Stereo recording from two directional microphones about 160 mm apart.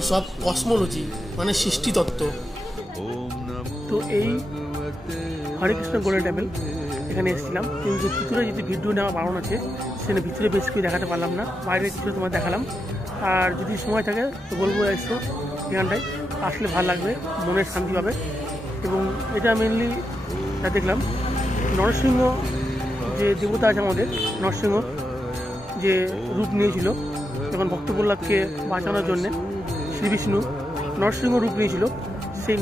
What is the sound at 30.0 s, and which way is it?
Music, 20° right (ahead or behind).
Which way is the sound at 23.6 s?
15° right (ahead or behind).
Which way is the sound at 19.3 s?
15° right (ahead or behind).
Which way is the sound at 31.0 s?
20° right (ahead or behind).